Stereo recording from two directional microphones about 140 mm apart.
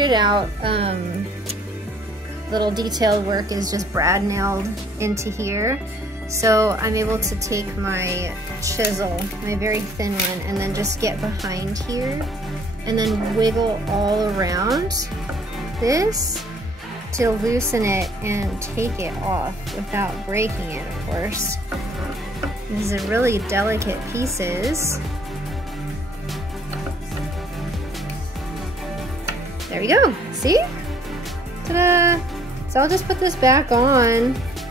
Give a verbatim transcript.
it out. Um, little detail work is just brad nailed into here. So I'm able to take my chisel, my very thin one, and then just get behind here and then wiggle all around this to loosen it and take it off without breaking it, of course. These are really delicate pieces. There we go, see? Ta-da! So I'll just put this back on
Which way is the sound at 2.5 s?
30° right (ahead or behind).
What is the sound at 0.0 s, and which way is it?
Speech, 30° right (ahead or behind).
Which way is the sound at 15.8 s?
25° right (ahead or behind).